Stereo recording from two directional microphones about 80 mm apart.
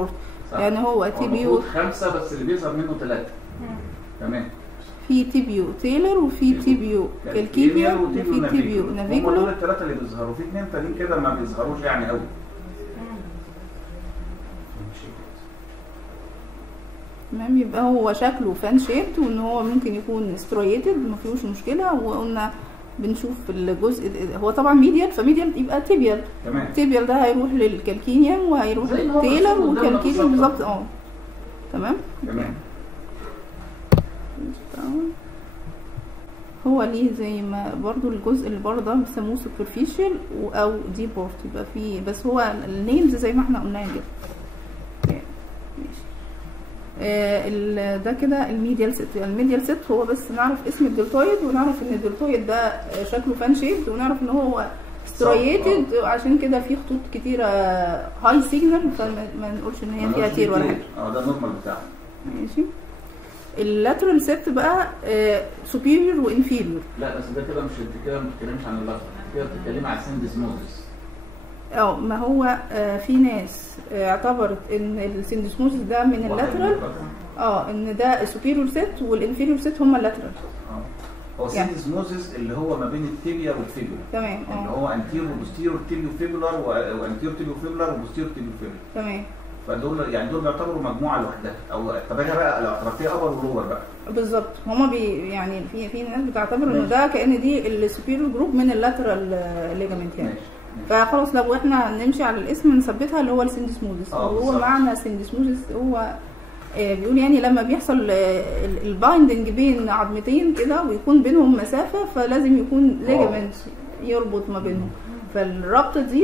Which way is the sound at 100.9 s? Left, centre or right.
Right.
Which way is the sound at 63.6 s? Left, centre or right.
Centre.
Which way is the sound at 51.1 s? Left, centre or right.
Centre.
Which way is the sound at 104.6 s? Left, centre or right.
Right.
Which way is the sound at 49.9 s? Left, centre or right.
Right.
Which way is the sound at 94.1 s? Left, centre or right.
Right.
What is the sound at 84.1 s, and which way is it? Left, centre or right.
A woman's voice, right.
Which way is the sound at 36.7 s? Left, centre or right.
Centre.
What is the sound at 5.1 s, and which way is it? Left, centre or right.
Speech, right.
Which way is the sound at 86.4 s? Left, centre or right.
Right.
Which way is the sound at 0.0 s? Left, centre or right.
Right.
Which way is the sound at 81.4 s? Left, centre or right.
Right.